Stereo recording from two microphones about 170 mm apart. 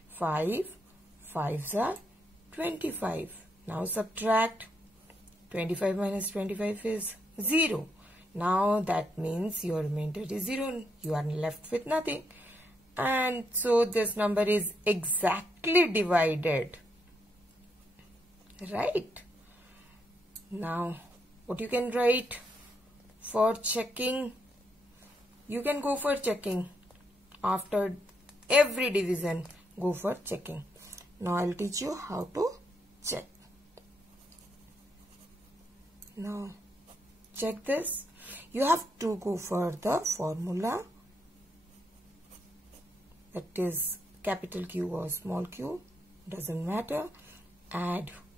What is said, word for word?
five fives are twenty-five. Now subtract. twenty-five minus twenty-five is zero. Now that means your remainder is zero. You are left with nothing. And so this number is exactly divided. Right? Now what you can write for checking? You can go for checking. After every division, go for checking. Now I'll teach you how to check. Now check this. You have to go for the formula, that is capital Q or small q, doesn't matter. Add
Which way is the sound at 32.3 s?
20° right (ahead or behind).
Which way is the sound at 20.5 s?
10° right (ahead or behind).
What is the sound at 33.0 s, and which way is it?
Speech, 15° right (ahead or behind).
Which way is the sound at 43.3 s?
10° right (ahead or behind).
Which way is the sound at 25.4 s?
10° right (ahead or behind).